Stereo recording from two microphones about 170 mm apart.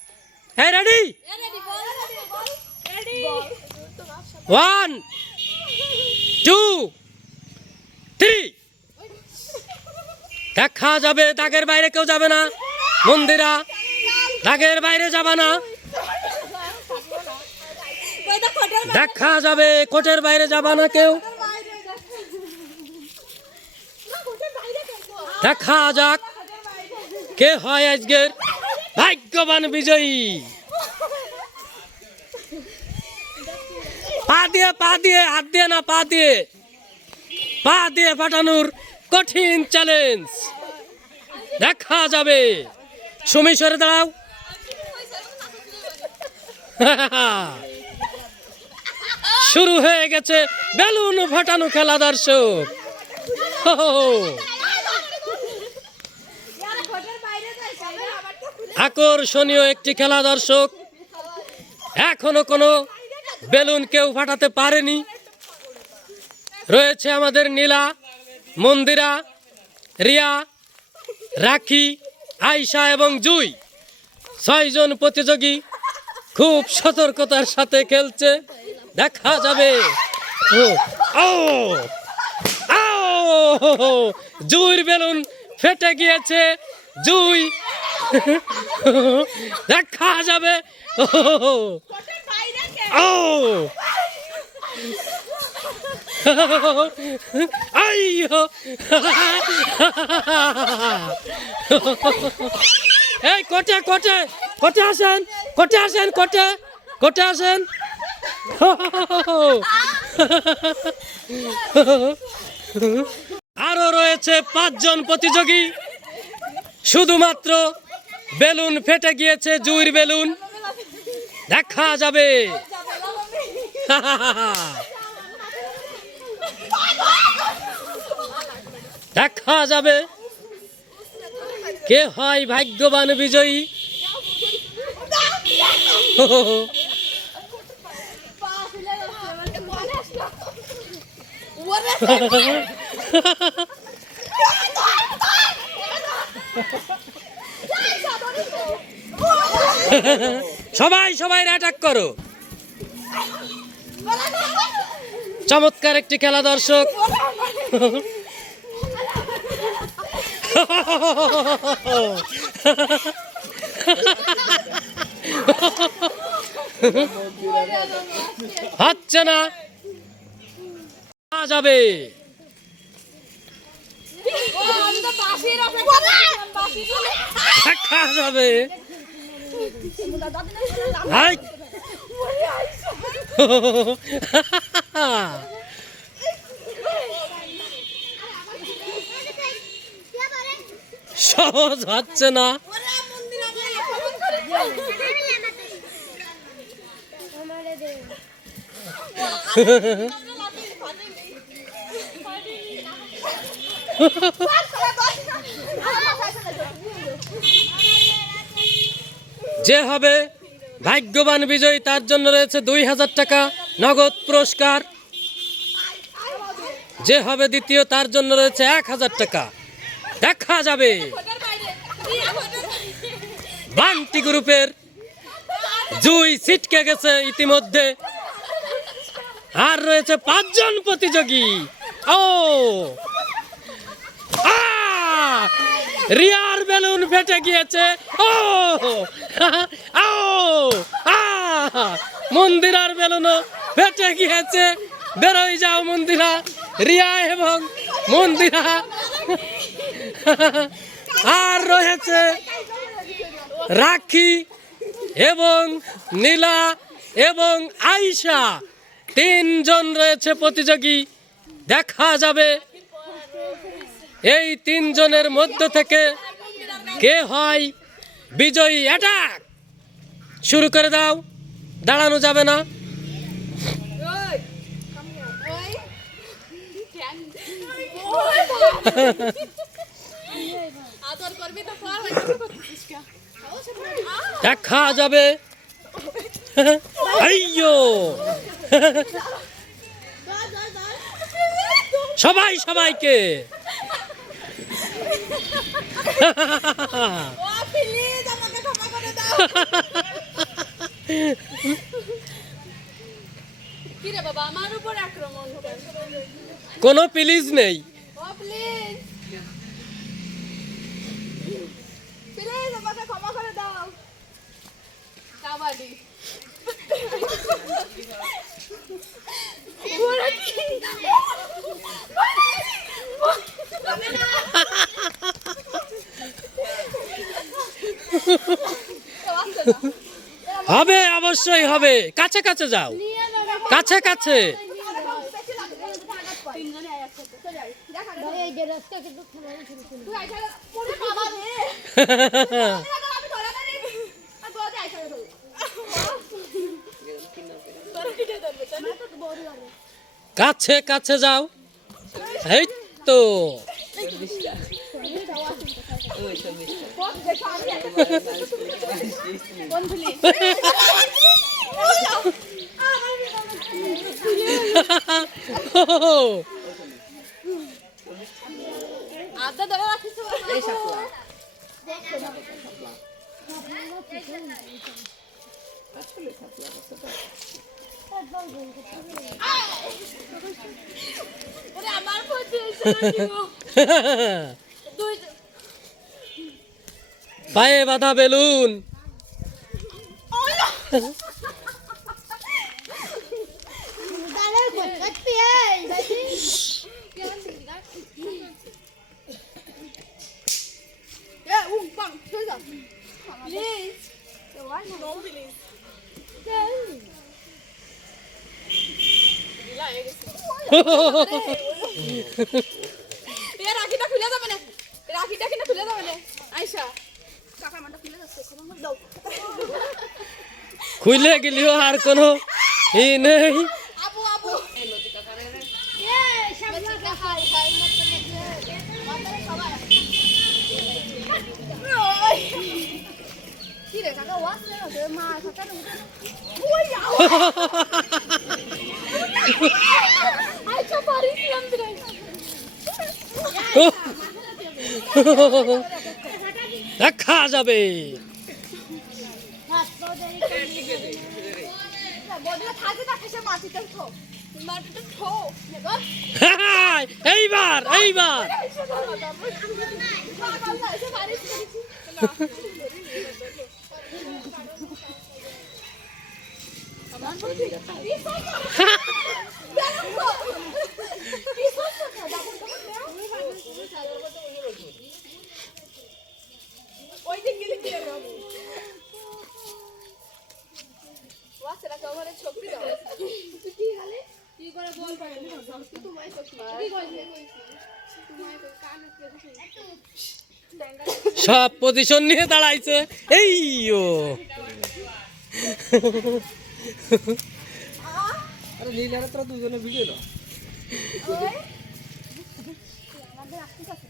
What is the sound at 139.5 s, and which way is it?
Children playing, 10° left (ahead or behind).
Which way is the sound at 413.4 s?
Centre (ahead or behind).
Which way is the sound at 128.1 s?
Centre (ahead or behind).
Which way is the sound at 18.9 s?
10° right (ahead or behind).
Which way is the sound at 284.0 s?
Centre (ahead or behind).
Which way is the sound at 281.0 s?
Centre (ahead or behind).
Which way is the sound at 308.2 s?
5° right (ahead or behind).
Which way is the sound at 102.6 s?
40° left (ahead or behind).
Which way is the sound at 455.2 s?
5° left (ahead or behind).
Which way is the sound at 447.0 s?
Centre (ahead or behind).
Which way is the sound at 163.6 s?
5° left (ahead or behind).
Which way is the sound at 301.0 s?
5° right (ahead or behind).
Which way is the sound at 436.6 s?
5° left (ahead or behind).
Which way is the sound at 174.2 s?
Centre (ahead or behind).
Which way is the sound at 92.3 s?
65° left (ahead or behind).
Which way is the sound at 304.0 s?
Centre (ahead or behind).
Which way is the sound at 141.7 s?
5° right (ahead or behind).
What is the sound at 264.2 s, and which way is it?
A man's voice, 10° left (ahead or behind).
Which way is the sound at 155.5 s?
5° left (ahead or behind).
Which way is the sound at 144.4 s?
15° right (ahead or behind).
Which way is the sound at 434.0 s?
20° left (ahead or behind).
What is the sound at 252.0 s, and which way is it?
Children playing, 15° left (ahead or behind).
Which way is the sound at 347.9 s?
5° left (ahead or behind).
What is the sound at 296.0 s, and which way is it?
Speech, 5° left (ahead or behind).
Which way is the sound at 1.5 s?
15° left (ahead or behind).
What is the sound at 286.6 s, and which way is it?
Speech, 5° left (ahead or behind).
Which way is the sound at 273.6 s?
5° left (ahead or behind).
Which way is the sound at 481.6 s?
Centre (ahead or behind).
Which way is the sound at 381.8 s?
Centre (ahead or behind).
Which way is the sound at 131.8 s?
5° left (ahead or behind).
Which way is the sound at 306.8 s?
Centre (ahead or behind).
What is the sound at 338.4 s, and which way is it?
Children playing, 35° right (ahead or behind).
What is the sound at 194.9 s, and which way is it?
Children playing, 70° left (ahead or behind).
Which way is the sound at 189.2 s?
80° left.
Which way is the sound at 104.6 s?
15° right (ahead or behind).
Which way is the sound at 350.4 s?
Centre (ahead or behind).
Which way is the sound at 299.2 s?
Centre (ahead or behind).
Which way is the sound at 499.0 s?
35° right (ahead or behind).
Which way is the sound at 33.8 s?
15° left (ahead or behind).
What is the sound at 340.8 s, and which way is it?
Children playing, 5° right (ahead or behind).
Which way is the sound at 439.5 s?
45° left (ahead or behind).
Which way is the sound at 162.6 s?
10° left (ahead or behind).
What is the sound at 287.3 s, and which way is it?
Speech, 10° left (ahead or behind).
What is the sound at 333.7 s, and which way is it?
Speech, 5° left (ahead or behind).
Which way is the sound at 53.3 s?
5° left (ahead or behind).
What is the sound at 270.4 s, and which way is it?
A man's voice, 10° left (ahead or behind).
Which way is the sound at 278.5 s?
Centre (ahead or behind).